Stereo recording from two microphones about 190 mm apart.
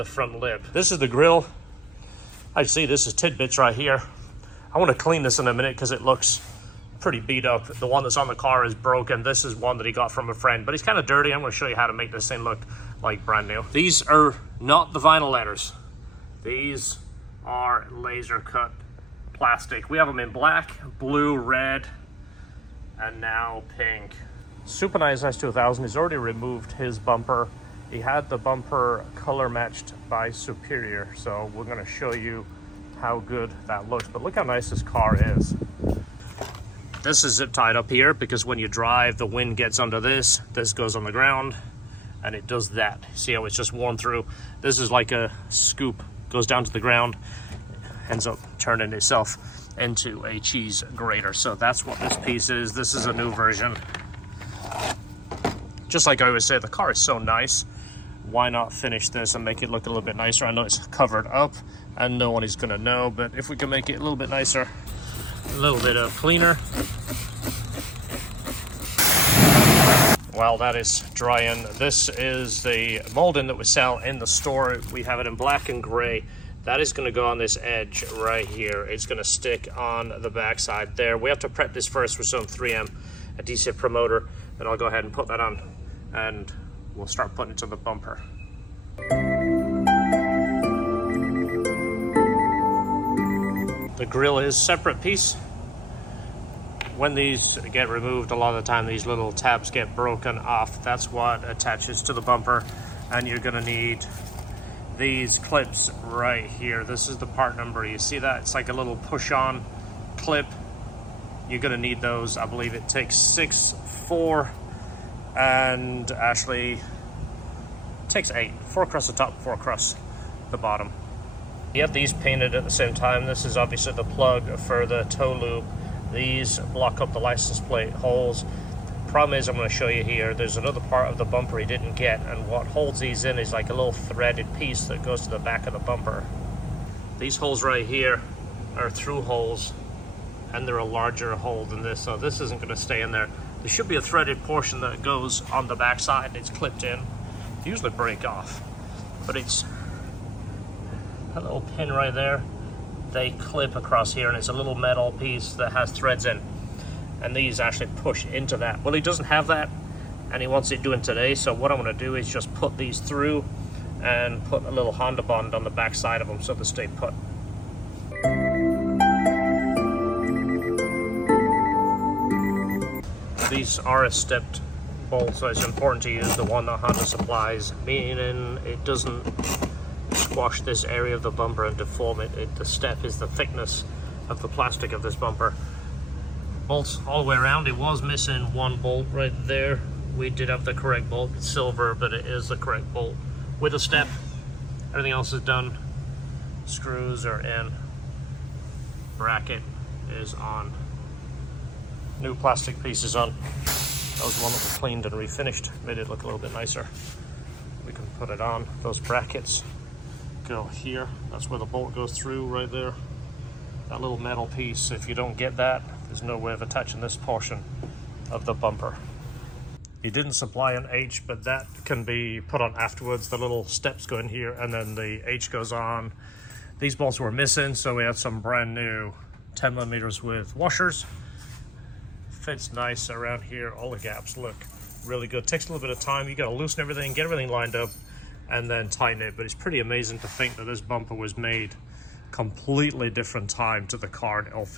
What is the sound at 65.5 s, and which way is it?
Music, centre (ahead or behind).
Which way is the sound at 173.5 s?
5° left (ahead or behind).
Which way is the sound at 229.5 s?
25° left (ahead or behind).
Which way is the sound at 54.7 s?
5° left (ahead or behind).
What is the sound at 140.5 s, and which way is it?
Speech, 5° left (ahead or behind).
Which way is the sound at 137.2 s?
5° left (ahead or behind).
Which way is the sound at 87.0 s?
15° left (ahead or behind).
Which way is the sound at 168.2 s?
5° left (ahead or behind).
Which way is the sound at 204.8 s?
10° left (ahead or behind).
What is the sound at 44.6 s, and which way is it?
Speech, 10° left (ahead or behind).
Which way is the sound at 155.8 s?
5° left (ahead or behind).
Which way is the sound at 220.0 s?
15° left (ahead or behind).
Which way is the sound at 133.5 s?
5° left (ahead or behind).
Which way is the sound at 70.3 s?
5° left (ahead or behind).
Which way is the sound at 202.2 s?
10° left (ahead or behind).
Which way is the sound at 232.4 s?
5° left (ahead or behind).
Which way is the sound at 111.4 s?
5° left (ahead or behind).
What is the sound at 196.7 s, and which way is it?
Speech, 15° right (ahead or behind).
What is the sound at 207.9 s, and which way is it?
Speech, 10° left (ahead or behind).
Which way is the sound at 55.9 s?
15° left (ahead or behind).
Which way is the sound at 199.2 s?
10° right (ahead or behind).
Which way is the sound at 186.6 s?
5° left (ahead or behind).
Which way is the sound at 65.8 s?
25° right (ahead or behind).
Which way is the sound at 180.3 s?
5° left (ahead or behind).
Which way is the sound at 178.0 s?
5° left (ahead or behind).